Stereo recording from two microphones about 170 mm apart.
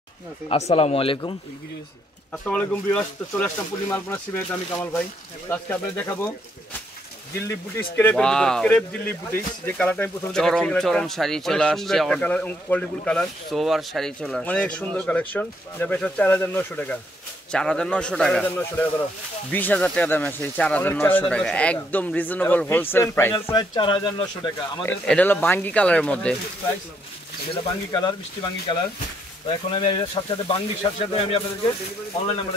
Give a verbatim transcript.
আসসালামু আলাইকুম আসসালামু আলাইকুম ভিউয়ার্স, তো চলে আসলাম পূর্ণিমা আলপনা সিমেন্ট, আমি কামাল ভাই। আজকে আপনাদের দেখাবো দিল্লি বুটিক ক্রেপের ভিতরে ক্রেপ দিল্লি বুটিক, যে কালারটা আমি প্রথমে দেখাচ্ছি, চরম চরম শাড়ি চলে আসছে, কালার কোয়ালিটিফুল কালার, সোবার শাড়ি চলে আসছে, অনেক সুন্দর কালেকশন। যাবে এটা চার হাজার নয়শো টাকা, চার হাজার নয়শো টাকা, বিশ হাজার টাকা দাম আছে, চার হাজার নয়শো টাকা, একদম রিজনেবল হোলসেল প্রাইস, চার হাজার নয়শো টাকা। আমাদের এটা হলো বাঙ্গি কালারের মধ্যে, এটা বাঙ্গি কালার, মিষ্টি বাঙ্গি কালার। তো এখন আমি এর সাথে সাথে বাঙ্গির সাথে সাথে আমি আপনাদেরকে অনলাইন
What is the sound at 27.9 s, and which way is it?
Speech, 25° left (ahead or behind).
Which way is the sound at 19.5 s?
10° left (ahead or behind).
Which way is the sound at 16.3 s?
10° left (ahead or behind).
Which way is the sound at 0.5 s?
35° left (ahead or behind).